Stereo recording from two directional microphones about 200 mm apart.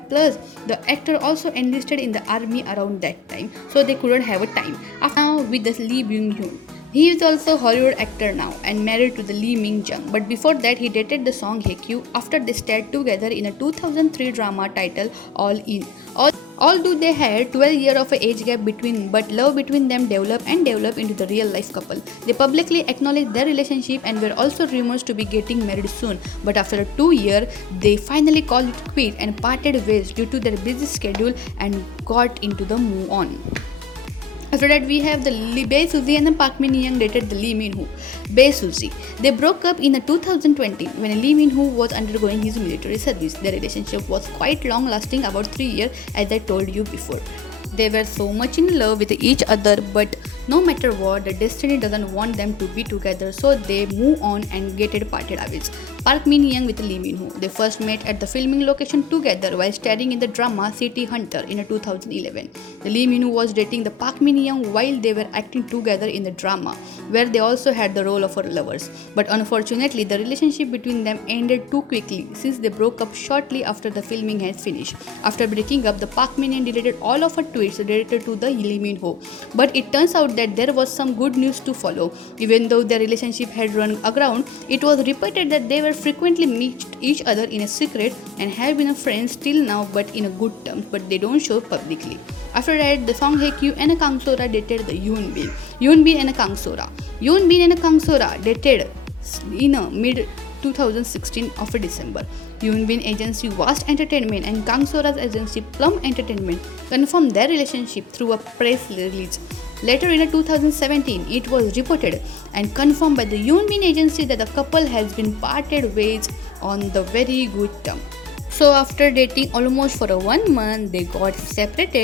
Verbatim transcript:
Plus, the actor also enlisted in the army around that time, so they couldn't have a time. Now with the Lee Byung-hun. He is also a Hollywood actor now and married to the Lee Min-jung, but before that he dated the Song Hye-kyo after they starred together in a two thousand three drama titled All In. All, although they had twelve years of age gap between, but love between them developed and developed into the real life couple. They publicly acknowledged their relationship and were also rumors to be getting married soon, but after two years they finally called it quit and parted ways due to their busy schedule and got into the move on. After that, we have the Bae Suzy and the Park Min-young dated the Lee Min-ho. Bae Suzy. They broke up in two thousand twenty when Lee Min-ho was undergoing his military service. Their relationship was quite long lasting, about three years as I told you before. They were so much in love with each other, but no matter what, the destiny doesn't want them to be together, so they move on and get it parted ways. Park Min-young with Lee Min-ho. They first met at the filming location together while starring in the drama City Hunter in two thousand eleven. The Lee Min-ho was dating the Park Min-young while they were acting together in the drama, where they also had the role of lovers. But unfortunately, the relationship between them ended too quickly since they broke up shortly after the filming had finished. After breaking up, the Park Min-young deleted all of her tweets related to the Lee Min-ho. But it turns out that there was some good news to follow. Even though their relationship had run aground, it was reported that they were frequently meet each other in a secret and have been friends till now, but in a good terms, but they don't show publicly. After that, the Song Hye-kyo and Kang So-ra dated the Yoon Bin. Yoon Bin and Kang So-ra. Yoon Bin and Kang So-ra dated in a mid twenty sixteen of December. Yoon Bin agency Vast Entertainment and Kang So-ra's agency Plum Entertainment confirmed their relationship through a press release. Later in two thousand seventeen, it was reported and confirmed by the Yoon Bin agency that the couple has been parted ways on the very good term. So after dating almost for a one month, they got separated.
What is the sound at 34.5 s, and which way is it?
Speech, 45° left (ahead or behind).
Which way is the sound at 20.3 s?
45° left (ahead or behind).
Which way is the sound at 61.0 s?
45° left (ahead or behind).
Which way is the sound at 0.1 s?
45° left (ahead or behind).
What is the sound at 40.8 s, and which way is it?
Speech, 45° left (ahead or behind).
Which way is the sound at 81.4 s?
40° left (ahead or behind).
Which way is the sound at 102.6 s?
45° left (ahead or behind).